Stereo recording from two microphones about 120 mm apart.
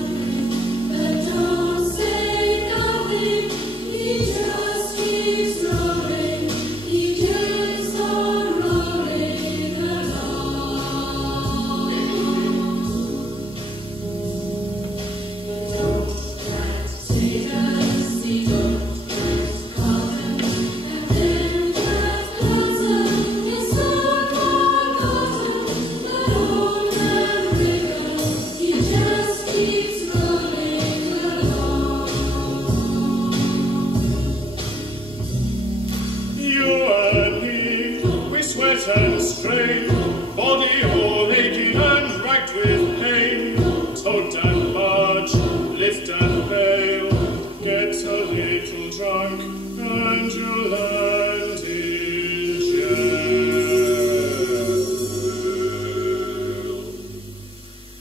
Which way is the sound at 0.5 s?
50° right (ahead or behind).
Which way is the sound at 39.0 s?
50° right (ahead or behind).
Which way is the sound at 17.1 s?
50° right (ahead or behind).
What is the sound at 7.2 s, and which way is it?
Music, 50° right (ahead or behind).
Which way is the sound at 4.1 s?
50° right (ahead or behind).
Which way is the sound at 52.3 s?
50° right (ahead or behind).